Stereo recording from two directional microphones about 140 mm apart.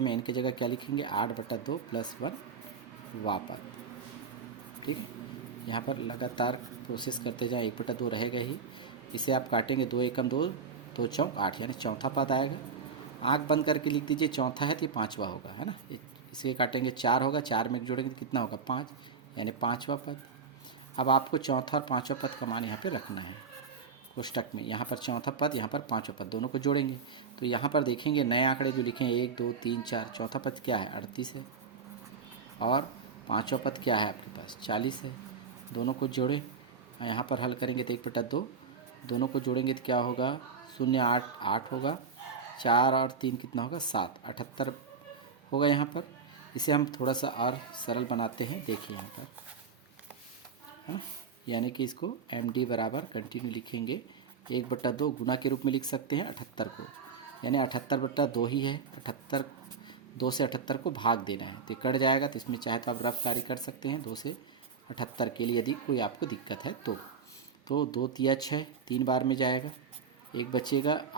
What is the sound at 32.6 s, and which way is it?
Speech, 35° left (ahead or behind).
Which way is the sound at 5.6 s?
35° left (ahead or behind).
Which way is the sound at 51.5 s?
35° left (ahead or behind).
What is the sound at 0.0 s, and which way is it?
Speech, 35° left (ahead or behind).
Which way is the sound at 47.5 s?
35° left (ahead or behind).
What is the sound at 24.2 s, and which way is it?
Speech, 35° left (ahead or behind).